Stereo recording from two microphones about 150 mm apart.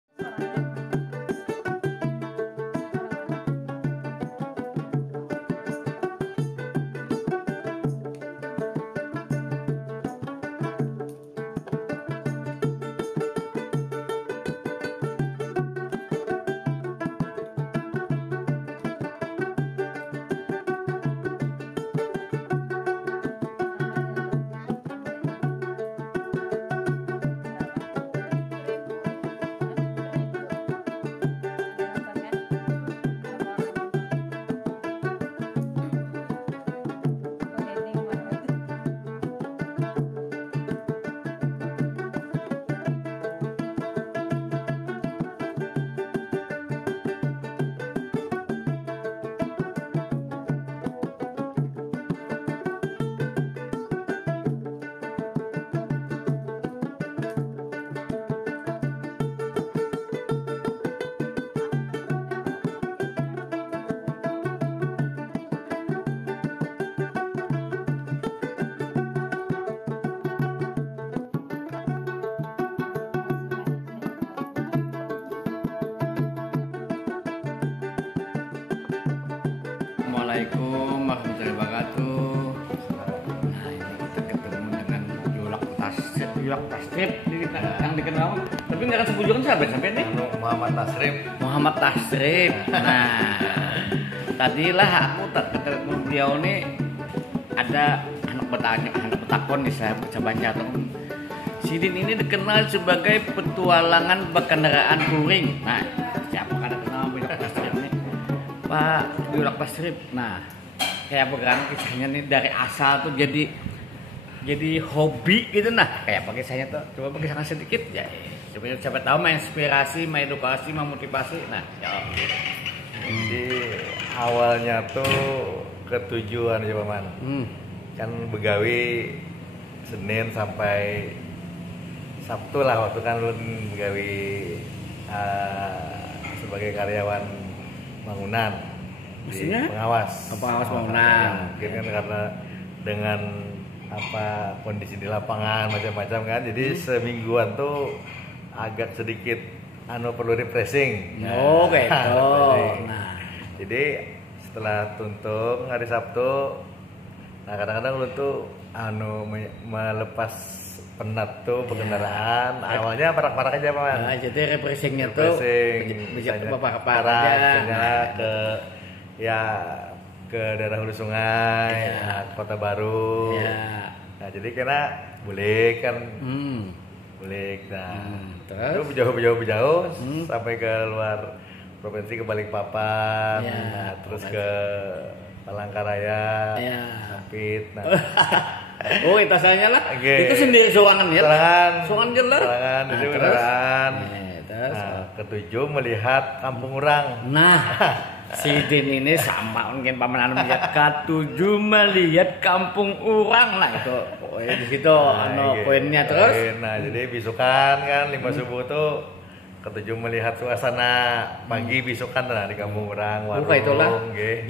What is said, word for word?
Assalamualaikum warahmatullahi wabarakatuh. Nah, ini kita ketemu dengan Yulak Tasrif. Yulak Tasrif yang dikenal, tapi nggak sebujuran siapa sampai nih? Muhammad Tasrif. Muhammad Tasrif. Nah, tadilah aku tak ketemu beliau nih, ada anak bertanya, anak bertakon nih, saya baca-baca tuh. Sidin ini dikenal sebagai petualangan berkendaraan touring. Nah, siapa kan kenal Yulak Tasrif nih? Pak Yulak Tasrif. Nah, kayak apa kisahnya nih dari asal tuh jadi jadi hobi gitu. Nah, kayak apa kisahnya tuh? Coba kisahkan sedikit ya. Supaya siapa tahu menginspirasi, mengedukasi, memotivasi. Nah, ya. Jadi awalnya tuh ketujuan ya Paman. Hmm. Kan begawi Senin sampai Sabtu lah, waktu kan lu begawi uh, sebagai karyawan bangunan, maksudnya pengawas, pengawas bangunan. Mungkin kan karena dengan apa kondisi di lapangan macam-macam kan, jadi hmm. semingguan tuh agak sedikit anu perlu refreshing. Oh gitu. Nah, jadi setelah tuntung hari Sabtu, nah kadang-kadang lu tuh anu melepas penat tuh pengendaraan. Ya. Awalnya parak-parak aja Paman. Nah, jadi refreshingnya tuh bisa parak-parak ke ya ke daerah hulu sungai, ya. Kota Baru. Ya. Nah jadi karena boleh kan, hmm. boleh. Nah hmm. terus jauh-jauh-jauh hmm. sampai ke luar provinsi, ke Balikpapan, ya. Nah, terus ke Palangkaraya, ya. Sampit. Nah. Oh, itu asalnya lah. Okay. Itu sendiri sorangan ya. Sorangan. Sorangan jelas. Sorangan di kendaraan. Nah, ketujuh melihat kampung orang. Nah, Sidin ini sama mungkin paman melihat ketujuh melihat kampung orang. Nah, itu oh, di situ nah, ano poinnya terus. Nah, jadi bisukan kan lima subuh tuh ketujuh melihat suasana pagi bisukan nah di kampung orang, warung. Oh, itulah.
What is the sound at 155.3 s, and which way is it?
A man's voice, 15° right (ahead or behind).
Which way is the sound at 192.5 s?
10° right (ahead or behind).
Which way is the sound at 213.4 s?
30° left (ahead or behind).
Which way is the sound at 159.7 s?
10° right (ahead or behind).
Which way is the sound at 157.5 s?
10° right (ahead or behind).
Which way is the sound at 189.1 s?
30° left (ahead or behind).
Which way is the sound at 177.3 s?
10° right (ahead or behind).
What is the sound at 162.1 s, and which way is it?
A man's voice, 10° right (ahead or behind).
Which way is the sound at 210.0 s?
5° right (ahead or behind).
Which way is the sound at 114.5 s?
10° left (ahead or behind).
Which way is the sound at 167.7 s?
15° right (ahead or behind).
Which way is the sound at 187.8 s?
30° left (ahead or behind).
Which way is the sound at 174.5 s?
10° right (ahead or behind).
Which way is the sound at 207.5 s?
5° right (ahead or behind).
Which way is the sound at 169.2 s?
15° right (ahead or behind).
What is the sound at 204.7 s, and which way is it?
Speech, 25° left (ahead or behind).